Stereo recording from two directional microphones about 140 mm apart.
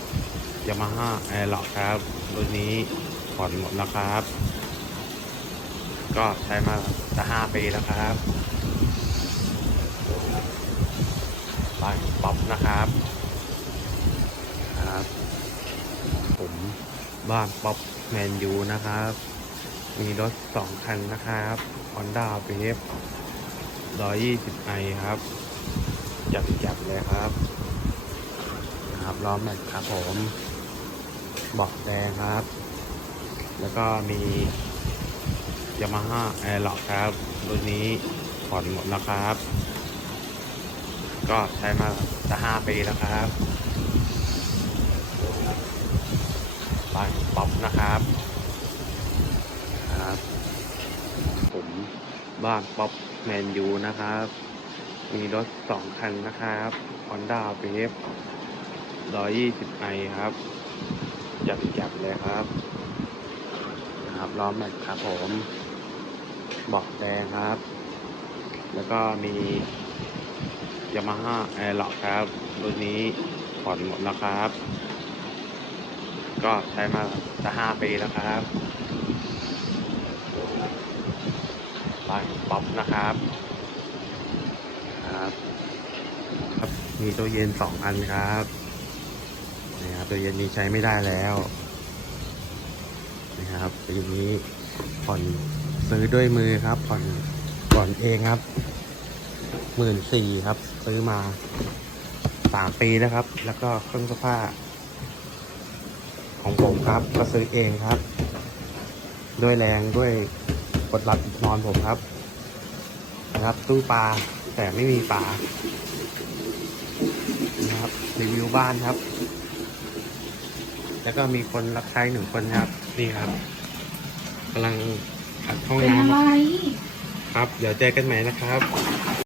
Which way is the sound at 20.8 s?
5° right (ahead or behind).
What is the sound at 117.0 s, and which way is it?
Vehicle, 50° right (ahead or behind).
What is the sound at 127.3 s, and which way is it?
Speech, 15° right (ahead or behind).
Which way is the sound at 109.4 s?
25° right (ahead or behind).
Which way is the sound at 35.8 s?
Centre (ahead or behind).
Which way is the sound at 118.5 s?
20° right (ahead or behind).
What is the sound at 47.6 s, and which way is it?
Speech, centre (ahead or behind).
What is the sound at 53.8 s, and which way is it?
Speech, 5° right (ahead or behind).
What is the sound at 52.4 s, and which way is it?
Speech, 10° right (ahead or behind).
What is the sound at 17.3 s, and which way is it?
Speech, 10° right (ahead or behind).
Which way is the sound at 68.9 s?
15° right (ahead or behind).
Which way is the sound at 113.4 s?
25° right (ahead or behind).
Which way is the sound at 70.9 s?
5° right (ahead or behind).